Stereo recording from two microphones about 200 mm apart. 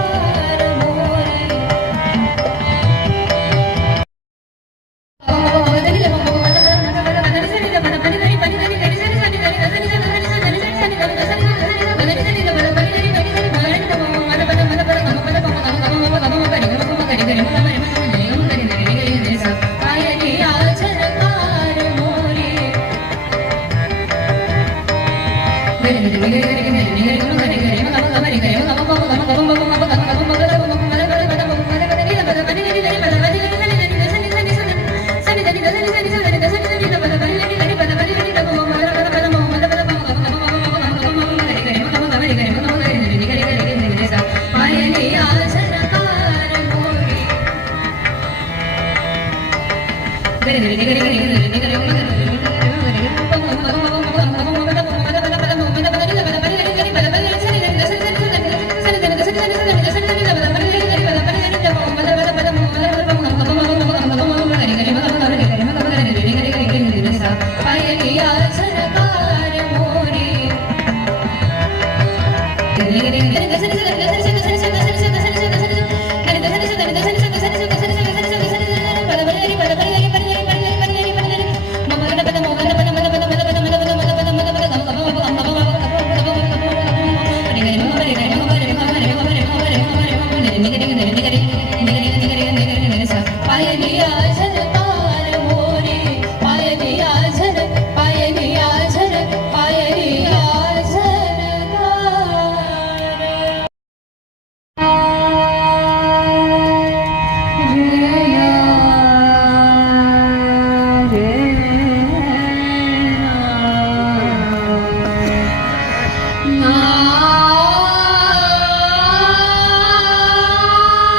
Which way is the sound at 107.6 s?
55° right (ahead or behind).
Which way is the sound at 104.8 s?
50° right (ahead or behind).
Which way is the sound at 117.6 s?
55° right (ahead or behind).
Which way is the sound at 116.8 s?
50° right (ahead or behind).